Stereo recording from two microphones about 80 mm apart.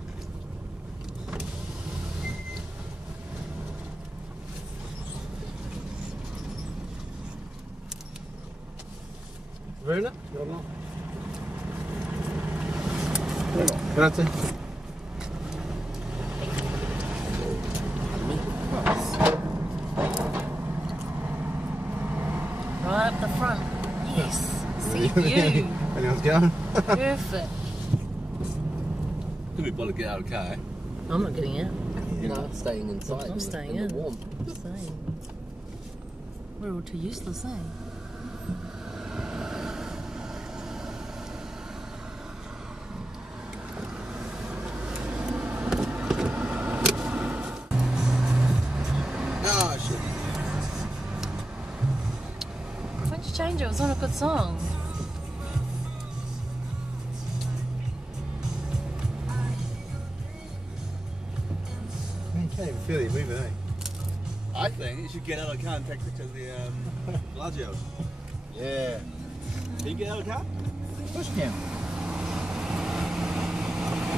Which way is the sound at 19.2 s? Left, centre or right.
Right.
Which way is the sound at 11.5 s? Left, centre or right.
Right.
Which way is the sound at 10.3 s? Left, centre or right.
Right.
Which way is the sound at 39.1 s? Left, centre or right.
Centre.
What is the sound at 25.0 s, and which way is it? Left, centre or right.
Speech, centre.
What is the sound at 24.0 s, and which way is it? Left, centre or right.
Vehicle, centre.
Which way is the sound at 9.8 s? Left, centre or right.
Centre.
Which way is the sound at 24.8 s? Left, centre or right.
Centre.